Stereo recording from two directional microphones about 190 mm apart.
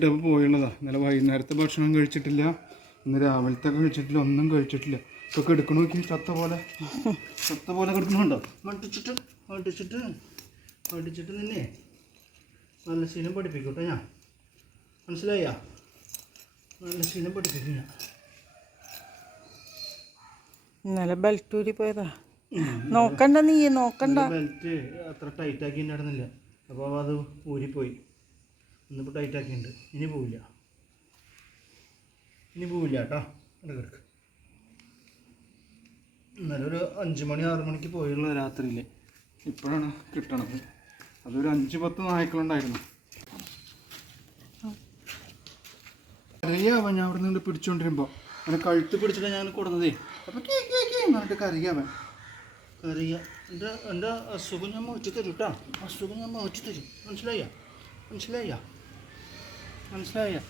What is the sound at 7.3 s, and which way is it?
Speech, 10° left (ahead or behind).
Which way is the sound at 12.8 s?
15° left (ahead or behind).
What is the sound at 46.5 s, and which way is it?
Speech, 25° left (ahead or behind).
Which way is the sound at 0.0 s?
40° left (ahead or behind).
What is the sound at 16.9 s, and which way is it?
Speech, 15° left (ahead or behind).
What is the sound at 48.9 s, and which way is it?
A child's voice, centre (ahead or behind).